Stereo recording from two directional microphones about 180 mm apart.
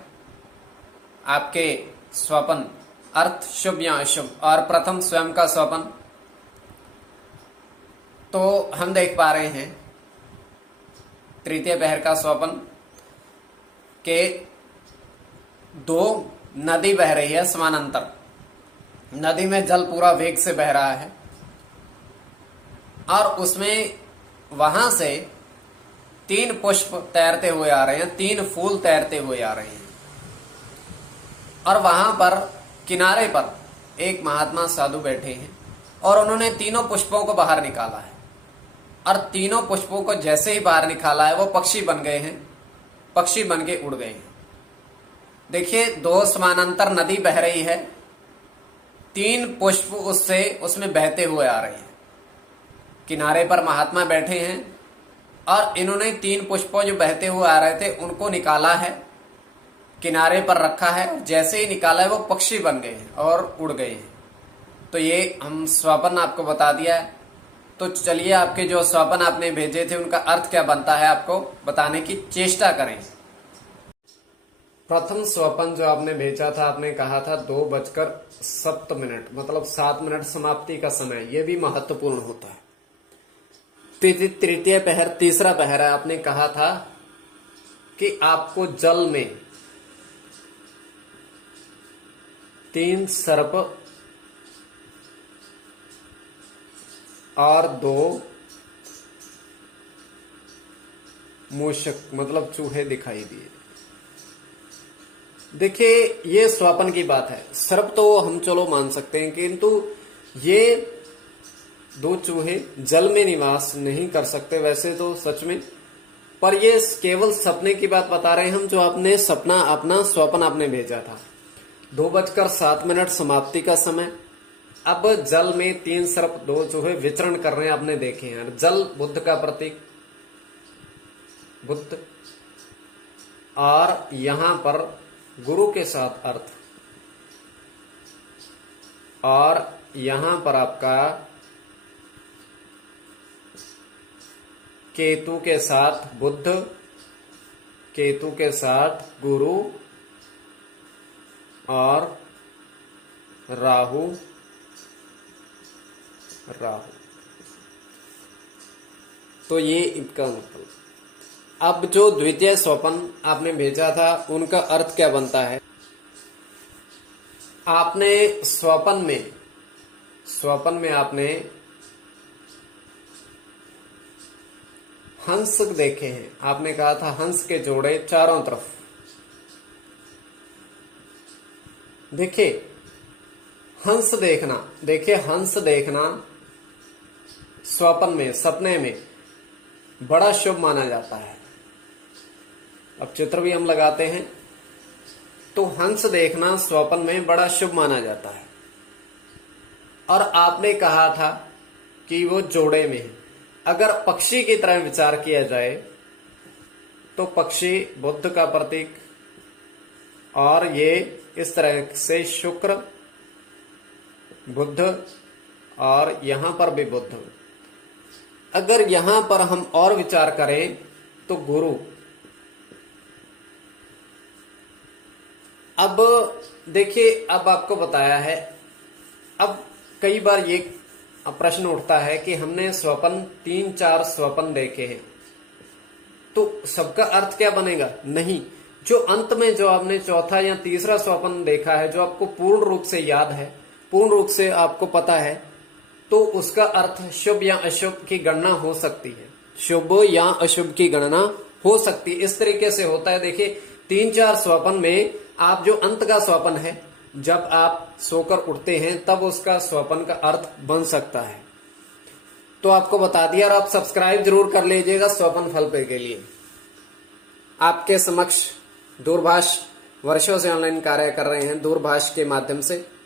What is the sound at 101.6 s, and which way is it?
Speech, 55° left (ahead or behind).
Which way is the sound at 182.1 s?
50° left (ahead or behind).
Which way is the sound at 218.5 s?
40° left (ahead or behind).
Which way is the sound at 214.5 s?
50° left (ahead or behind).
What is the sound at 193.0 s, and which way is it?
Speech, 50° left (ahead or behind).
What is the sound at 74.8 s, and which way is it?
Speech, 50° left (ahead or behind).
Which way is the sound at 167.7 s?
45° left (ahead or behind).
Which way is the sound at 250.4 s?
35° left (ahead or behind).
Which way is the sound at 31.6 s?
Centre (ahead or behind).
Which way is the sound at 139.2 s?
50° left (ahead or behind).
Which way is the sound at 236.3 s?
50° left (ahead or behind).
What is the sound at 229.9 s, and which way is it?
A man's voice, 55° left (ahead or behind).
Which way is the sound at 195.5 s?
50° left (ahead or behind).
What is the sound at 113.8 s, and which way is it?
Speech, 50° left (ahead or behind).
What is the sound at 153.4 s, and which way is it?
Speech, 50° left (ahead or behind).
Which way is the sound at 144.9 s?
50° left (ahead or behind).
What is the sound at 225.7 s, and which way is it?
Speech, 45° left (ahead or behind).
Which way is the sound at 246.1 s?
50° left (ahead or behind).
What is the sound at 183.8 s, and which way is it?
Speech, 50° left (ahead or behind).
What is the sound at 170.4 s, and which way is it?
Speech, 50° left (ahead or behind).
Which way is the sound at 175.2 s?
50° left (ahead or behind).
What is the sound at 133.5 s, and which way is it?
Speech, 50° left (ahead or behind).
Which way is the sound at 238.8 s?
55° left (ahead or behind).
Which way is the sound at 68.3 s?
Centre (ahead or behind).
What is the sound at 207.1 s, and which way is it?
Speech, 50° left (ahead or behind).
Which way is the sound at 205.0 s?
50° left (ahead or behind).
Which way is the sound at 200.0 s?
50° left (ahead or behind).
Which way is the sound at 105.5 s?
55° left (ahead or behind).